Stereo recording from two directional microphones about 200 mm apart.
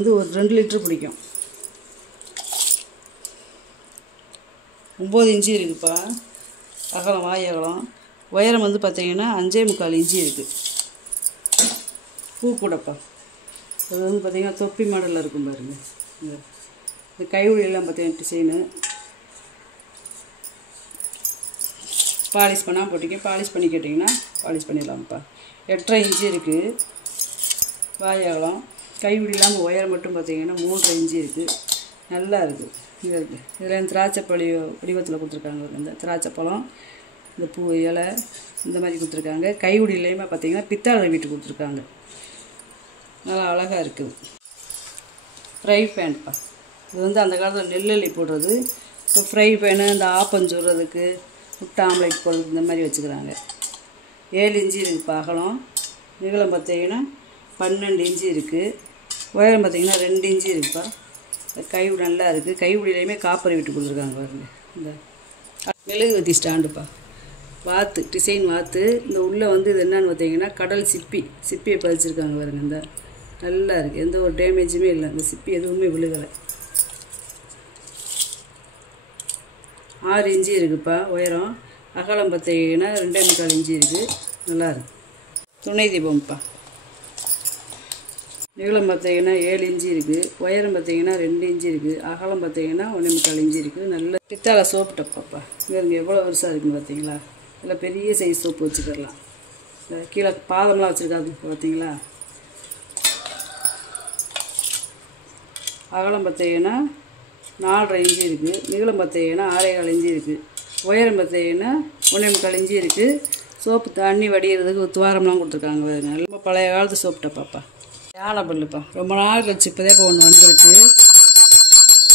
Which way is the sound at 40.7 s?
55° right (ahead or behind).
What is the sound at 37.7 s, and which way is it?
Speech, 55° right (ahead or behind).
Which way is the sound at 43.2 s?
55° right (ahead or behind).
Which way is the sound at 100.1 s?
60° right (ahead or behind).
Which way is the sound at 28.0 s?
55° right (ahead or behind).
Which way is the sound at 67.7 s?
55° right (ahead or behind).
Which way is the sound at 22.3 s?
55° right (ahead or behind).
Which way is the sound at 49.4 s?
55° right (ahead or behind).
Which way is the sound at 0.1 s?
55° right (ahead or behind).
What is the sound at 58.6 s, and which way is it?
Speech, 50° right (ahead or behind).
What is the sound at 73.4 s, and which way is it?
A woman's voice, 55° right (ahead or behind).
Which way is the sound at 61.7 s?
55° right (ahead or behind).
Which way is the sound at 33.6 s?
55° right (ahead or behind).